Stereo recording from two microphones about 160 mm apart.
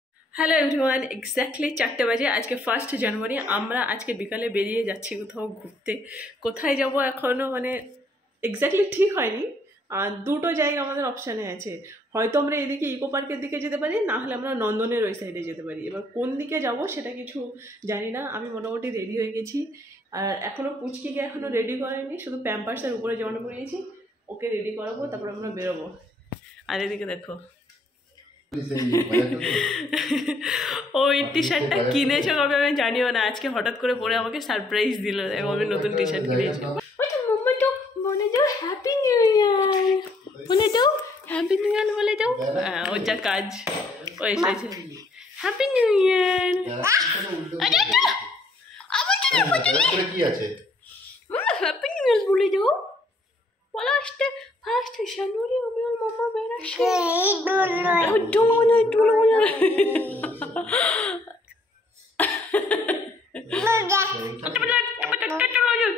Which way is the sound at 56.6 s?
Centre (ahead or behind).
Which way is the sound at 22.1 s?
15° right (ahead or behind).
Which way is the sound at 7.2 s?
10° right (ahead or behind).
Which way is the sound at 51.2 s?
10° left (ahead or behind).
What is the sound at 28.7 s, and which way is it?
A man's voice, 20° left (ahead or behind).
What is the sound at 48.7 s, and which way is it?
Giggle, 5° left (ahead or behind).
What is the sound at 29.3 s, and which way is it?
Speech, 5° left (ahead or behind).